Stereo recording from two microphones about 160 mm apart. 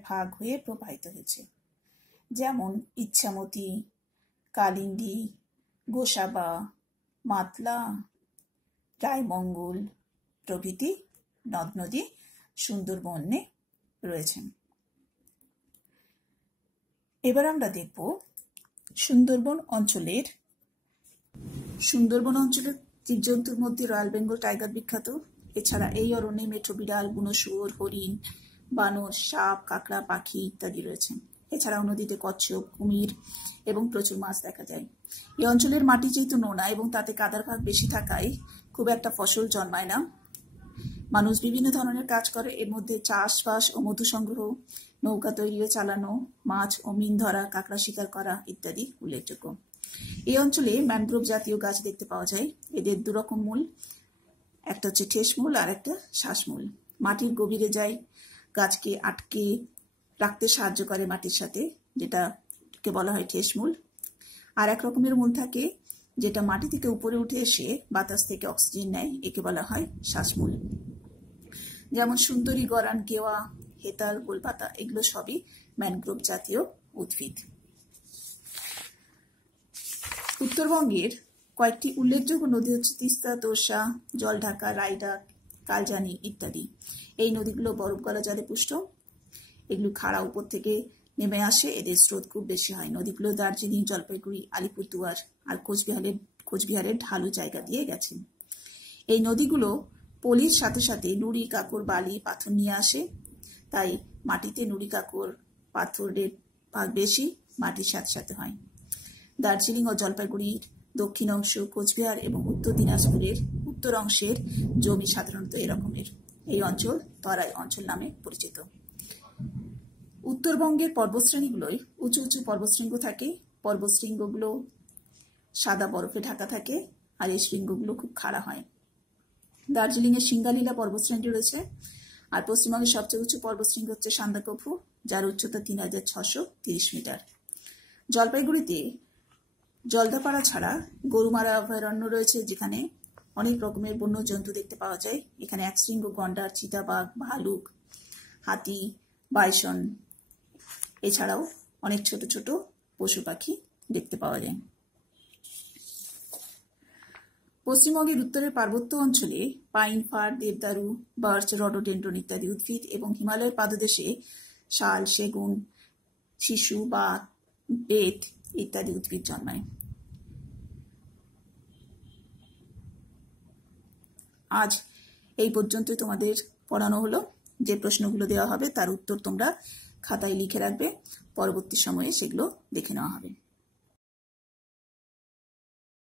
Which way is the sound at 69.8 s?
25° right (ahead or behind).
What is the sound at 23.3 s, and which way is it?
Speech, 20° right (ahead or behind).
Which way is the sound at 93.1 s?
25° right (ahead or behind).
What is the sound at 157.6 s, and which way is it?
Speech, 30° right (ahead or behind).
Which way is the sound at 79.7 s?
Centre (ahead or behind).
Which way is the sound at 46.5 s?
20° right (ahead or behind).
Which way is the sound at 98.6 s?
25° right (ahead or behind).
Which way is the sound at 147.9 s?
20° right (ahead or behind).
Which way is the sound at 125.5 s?
25° right (ahead or behind).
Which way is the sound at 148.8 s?
20° right (ahead or behind).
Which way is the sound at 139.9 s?
25° right (ahead or behind).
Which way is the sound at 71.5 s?
25° right (ahead or behind).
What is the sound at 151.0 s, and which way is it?
Speech, 25° right (ahead or behind).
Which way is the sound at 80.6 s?
25° right (ahead or behind).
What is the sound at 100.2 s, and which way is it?
A woman's voice, 25° right (ahead or behind).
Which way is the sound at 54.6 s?
20° right (ahead or behind).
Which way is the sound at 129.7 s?
25° right (ahead or behind).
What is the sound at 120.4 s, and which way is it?
A woman's voice, 25° right (ahead or behind).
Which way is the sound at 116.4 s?
25° right (ahead or behind).